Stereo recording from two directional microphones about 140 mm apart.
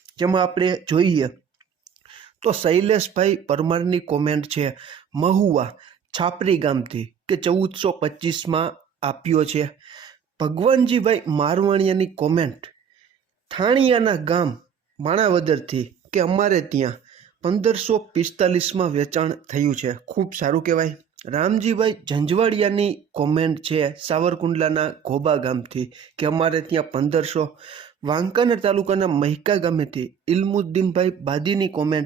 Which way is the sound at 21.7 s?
35° right (ahead or behind).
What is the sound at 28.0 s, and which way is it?
Speech, 30° right (ahead or behind).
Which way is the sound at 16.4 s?
55° right (ahead or behind).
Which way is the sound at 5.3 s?
55° right (ahead or behind).